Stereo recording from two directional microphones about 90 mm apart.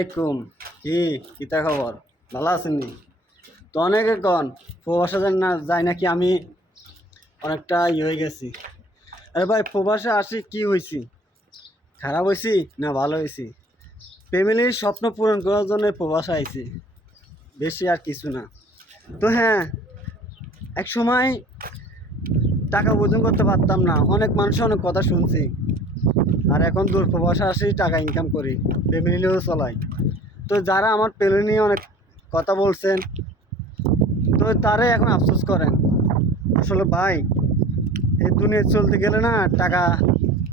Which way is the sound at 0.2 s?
40° left (ahead or behind).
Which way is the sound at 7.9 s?
55° left (ahead or behind).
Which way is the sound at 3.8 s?
40° left (ahead or behind).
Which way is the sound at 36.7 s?
15° left (ahead or behind).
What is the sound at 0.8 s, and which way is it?
Speech, 30° left (ahead or behind).